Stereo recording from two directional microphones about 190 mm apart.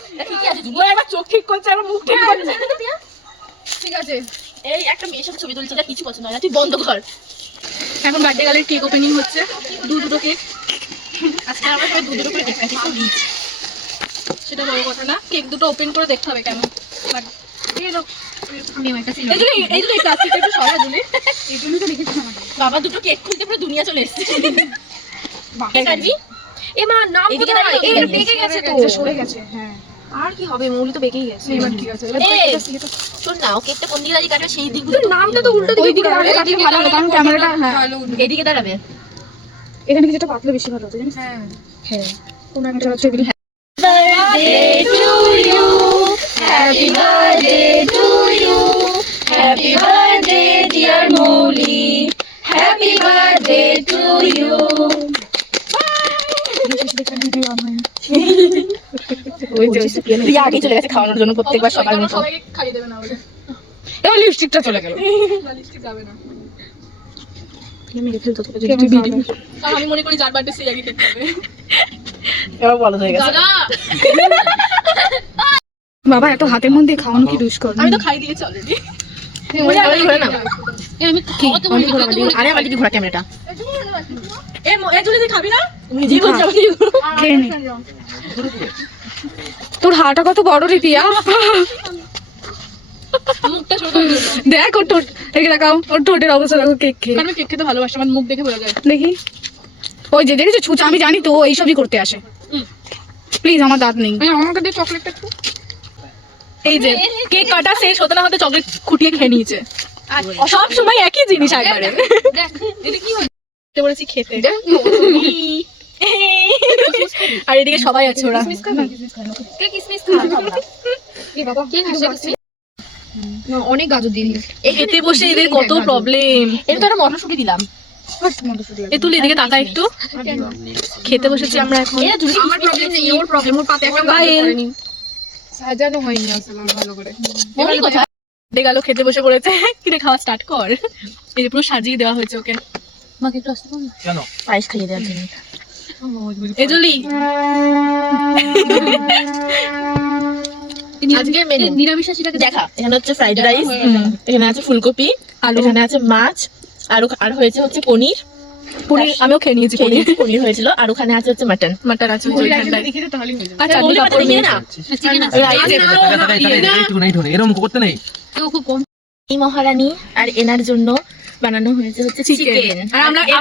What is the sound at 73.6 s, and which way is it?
Speech, 40° right (ahead or behind).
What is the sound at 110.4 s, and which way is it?
Speech, centre (ahead or behind).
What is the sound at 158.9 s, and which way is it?
A woman's voice, 10° left (ahead or behind).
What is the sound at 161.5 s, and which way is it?
A woman's voice, 10° left (ahead or behind).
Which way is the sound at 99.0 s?
65° left (ahead or behind).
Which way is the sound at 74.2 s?
10° right (ahead or behind).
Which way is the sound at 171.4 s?
25° left (ahead or behind).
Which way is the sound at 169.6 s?
Centre (ahead or behind).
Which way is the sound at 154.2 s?
25° right (ahead or behind).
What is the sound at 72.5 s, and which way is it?
Speech, 15° right (ahead or behind).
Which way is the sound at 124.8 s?
5° left (ahead or behind).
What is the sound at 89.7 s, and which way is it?
Speech, 5° left (ahead or behind).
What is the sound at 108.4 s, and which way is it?
Speech, 10° left (ahead or behind).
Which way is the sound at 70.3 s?
25° right (ahead or behind).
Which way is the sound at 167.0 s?
15° left (ahead or behind).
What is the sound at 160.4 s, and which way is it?
A woman's voice, 25° right (ahead or behind).